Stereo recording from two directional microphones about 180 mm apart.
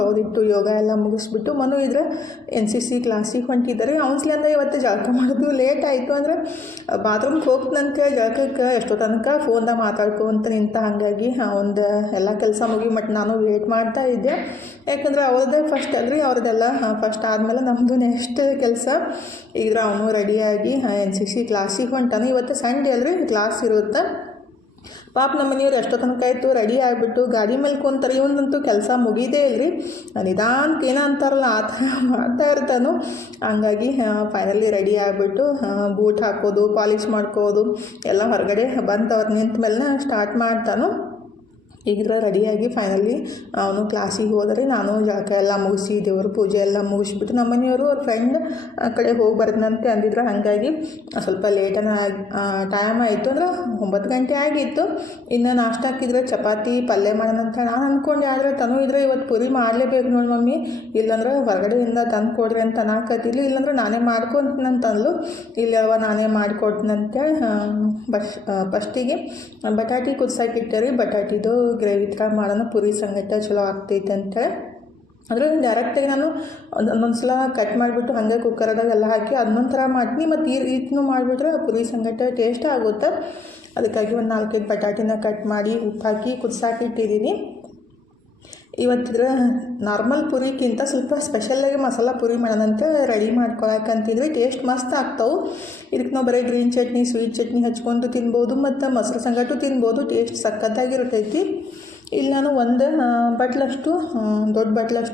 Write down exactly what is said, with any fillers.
ಅವರಿಟ್ಟು ಯೋಗ ಎಲ್ಲ ಮುಗಿಸ್ಬಿಟ್ಟು ಮನು ಇದ್ರೆ N C C ಕ್ಲಾಸಿಗೆ ಹೊಂಟಿದ್ದಾರೆ. ಅವನ್ಸ್ಲಿಂದ ಇವತ್ತು ಜಳಕ ಮಾಡೋದು ಲೇಟ್ ಆಯಿತು. ಅಂದರೆ ಬಾತ್ರೂಮ್ಗೆ ಹೋಗ್ತಂತೇಳಿ ಜಳಕಕ್ಕೆ ಎಷ್ಟೋ ತನಕ ಫೋನ್ದಾಗ ಮಾತಾಡ್ಕೊಂತ ನಿಂತ. ಹಾಗಾಗಿ ಒಂದು ಎಲ್ಲ ಕೆಲಸ ಮುಗಿ ಮಟ್ಟು ನಾನು ವೇಟ್ ಮಾಡ್ತಾ ಇದ್ದೆ. ಯಾಕಂದ್ರೆ ಅವ್ರದ್ದೇ ಫಸ್ಟ್ ಅಲ್ರಿ, ಅವ್ರದ್ದೆಲ್ಲ ಫಸ್ಟ್ ಆದಮೇಲೆ ನಮ್ಮದು ನೆಕ್ಸ್ಟ್ ಕೆಲಸ. ಈಗ ಅವನು ರೆಡಿಯಾಗಿ ಎನ್ ಸಿ ಸಿ ಕ್ಲಾಸಿಗೆ ಹೊಂಟಾನು. ಇವತ್ತು ಸಂಡೇ ಅಲ್ರಿ, ಕ್ಲಾಸ್ ಇರುತ್ತೆ. ಪಾಪ ನಮ್ಮ ಮನೆಯವ್ರು ಎಷ್ಟೋ ತನಕ ಆಯಿತು ರೆಡಿ ಆಗಿಬಿಟ್ಟು ಗಾಡಿ ಮೇಲೆ ಕುಂತಾರೆ. ಇವನಂತೂ ಕೆಲಸ ಮುಗಿದೇ ಇಲ್ಲರಿ, ನಿಧಾನಕ್ಕೆ ಏನೋ ಅಂತಾರಲ್ಲ ಆ ಥರ ಮಾಡ್ತಾ ಇರ್ತಾನು. ಹಂಗಾಗಿ ಫೈನಲಿ ರೆಡಿ ಆಗಿಬಿಟ್ಟು ಬೂಟ್ ಹಾಕೋದು, ಪಾಲಿಶ್ ಮಾಡ್ಕೋದು ಎಲ್ಲ ಹೊರಗಡೆ ಬಂದು ಅವ್ರು ನಿಂತ ಮೇಲೆ ಸ್ಟಾರ್ಟ್ ಮಾಡ್ತಾನು. ಈಗಿದ್ರೆ ರೆಡಿಯಾಗಿ ಫೈನಲಿ ಅವನು ಕ್ಲಾಸಿಗೆ ಹೋದರೆ ನಾನು ಜಳಕ ಎಲ್ಲ ಮುಗಿಸಿ ದೇವ್ರ ಪೂಜೆ ಎಲ್ಲ ಮುಗಿಸ್ಬಿಟ್ಟು ನಮ್ಮ ಮನೆಯವರು ಅವ್ರ ಫ್ರೆಂಡ್ ಕಡೆ ಹೋಗಿ ಬರ್ತೀನಂತೆ ಅಂದಿದ್ರು. ಹಾಗಾಗಿ ಸ್ವಲ್ಪ ಲೇಟನ ಟೈಮ್ ಆಯಿತು. ಅಂದ್ರೆ ಒಂಬತ್ತು ಗಂಟೆ ಆಗಿತ್ತು. ಇನ್ನು ನಾಷ್ಟ ಹಾಕಿದ್ರೆ ಚಪಾತಿ ಪಲ್ಯ ಮಾಡೋಣಂತ ನಾನು ಅಂದ್ಕೊಂಡೆ. ಆದರೆ ತನು ಇದ್ರೆ ಇವತ್ತು ಪುರಿ ಮಾಡಲೇಬೇಕು ನೋಡಿ ಮಮ್ಮಿ, ಇಲ್ಲಾಂದ್ರೆ ಹೊರಗಡೆಯಿಂದ ತಂದು ಕೊಡ್ರಿ ಅಂತ ನಾಲ್ಕತ್ತಿಲ್ಲ, ಇಲ್ಲಾಂದ್ರೆ ನಾನೇ ಮಾಡ್ಕೊತೀನಂತಂದ್ಲು. ಇಲ್ಲವ ನಾನೇ ಮಾಡಿಕೊಡ್ತೀನಂತೆ. ಬಸ್ ಫಸ್ಟಿಗೆ ಬಟಾಟಿ ಕುದಿಸಾಕಿಟ್ಟೆ. ಬಟಾಟಿದು ಗ್ರೇವಿ ಥರ ಮಾಡೋಣ, ಪುರಿ ಸಂಗಟ ಚಲೋ ಆಗ್ತೈತೆ ಅಂತೇಳಿ. ಅಂದರೆ ಡೈರೆಕ್ಟಾಗಿ ನಾನು ಒಂದೊಂದು ಸಲ ಕಟ್ ಮಾಡಿಬಿಟ್ಟು ಹಾಗೆ ಕುಕ್ಕರ್ದಾಗ ಎಲ್ಲ ಹಾಕಿ ಅದನ್ನೊಂದು ಥರ ಮಾಡ್ತೀನಿ. ಮತ್ತು ಈ ರೀತಿನೂ ಮಾಡಿಬಿಟ್ರೆ ಪುರಿ ಸಂಗಟ ಟೇಸ್ಟ್ ಆಗುತ್ತೆ. ಅದಕ್ಕಾಗಿ ಒಂದು ನಾಲ್ಕೈದು ಬಟಾಟಿನ ಕಟ್ ಮಾಡಿ ಉಪ್ಪು ಹಾಕಿ ಕುದಿಸಾಕಿಟ್ಟಿದ್ದೀನಿ. ಇವತ್ತಿದ್ರೆ ನಾರ್ಮಲ್ ಪುರಿಗಿಂತ ಸ್ವಲ್ಪ ಸ್ಪೆಷಲಾಗಿ ಮಸಾಲ ಪುರಿ ಮಾಡೋಣಂತ ರೆಡಿ ಮಾಡ್ಕೊಳಕ್ಕಂತಿದ್ವಿ. ಟೇಸ್ಟ್ ಮಸ್ತ್ ಆಗ್ತಾವೆ. ಇದಕ್ಕೆ ನಾವು ಬರೀ ಗ್ರೀನ್ ಚಟ್ನಿ, ಸ್ವೀಟ್ ಚಟ್ನಿ ಹಚ್ಕೊಂಡು ತಿನ್ಬೋದು, ಮತ್ತು ಮೊಸರು ಸಂಗಟು ತಿನ್ಬೋದು. ಟೇಸ್ಟ್ ಸಖತ್ತಾಗಿರ್ತೈತಿ. ಇಲ್ಲಿ ನಾನು ಒಂದು ಬಟ್ಲಷ್ಟು ದೊಡ್ಡ ಬಟ್ಲಷ್ಟು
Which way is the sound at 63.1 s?
20° left (ahead or behind).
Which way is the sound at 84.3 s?
20° left (ahead or behind).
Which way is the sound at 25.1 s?
20° left (ahead or behind).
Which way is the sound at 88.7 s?
20° left (ahead or behind).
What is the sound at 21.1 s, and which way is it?
A woman's voice, 20° left (ahead or behind).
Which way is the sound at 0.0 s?
20° left (ahead or behind).